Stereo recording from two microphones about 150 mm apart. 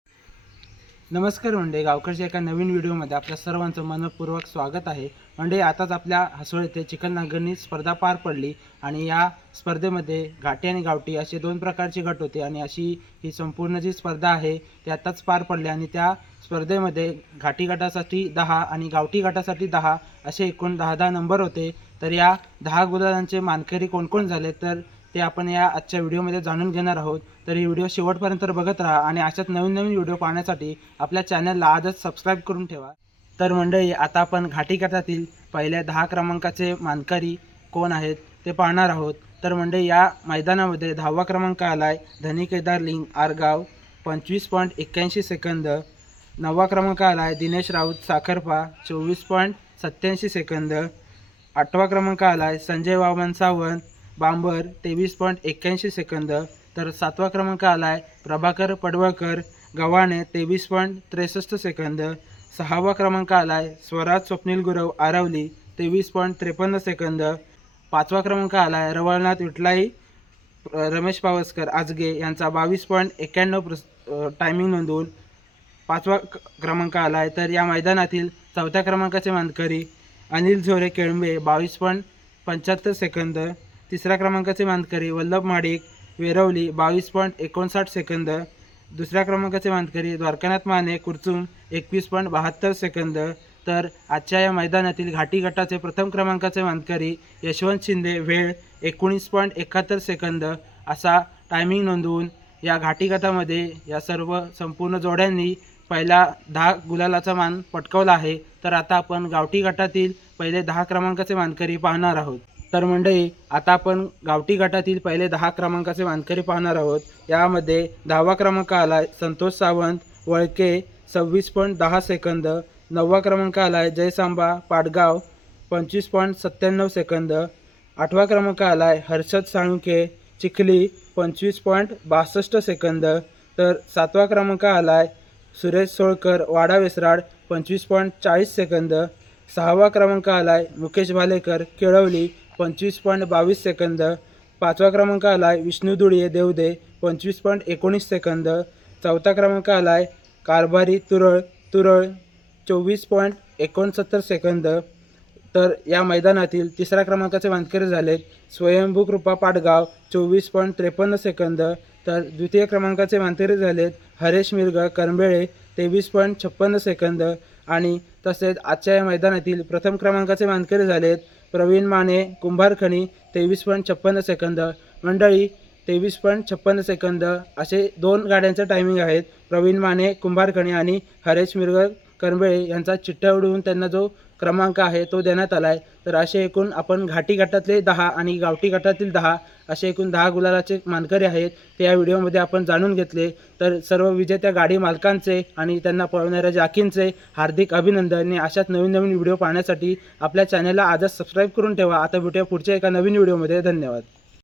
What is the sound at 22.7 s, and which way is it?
A man's voice, 30° right (ahead or behind).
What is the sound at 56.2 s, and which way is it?
Speech, centre (ahead or behind).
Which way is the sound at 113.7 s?
5° right (ahead or behind).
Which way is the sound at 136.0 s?
Centre (ahead or behind).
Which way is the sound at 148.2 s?
5° right (ahead or behind).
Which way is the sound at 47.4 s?
5° left (ahead or behind).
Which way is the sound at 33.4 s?
Centre (ahead or behind).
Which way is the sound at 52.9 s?
Centre (ahead or behind).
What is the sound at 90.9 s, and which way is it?
A man's voice, 5° left (ahead or behind).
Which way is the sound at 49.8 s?
5° left (ahead or behind).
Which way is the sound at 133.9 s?
10° right (ahead or behind).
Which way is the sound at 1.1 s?
30° right (ahead or behind).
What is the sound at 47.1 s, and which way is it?
Speech, 15° left (ahead or behind).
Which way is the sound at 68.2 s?
Centre (ahead or behind).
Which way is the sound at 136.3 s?
Centre (ahead or behind).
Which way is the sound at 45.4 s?
Centre (ahead or behind).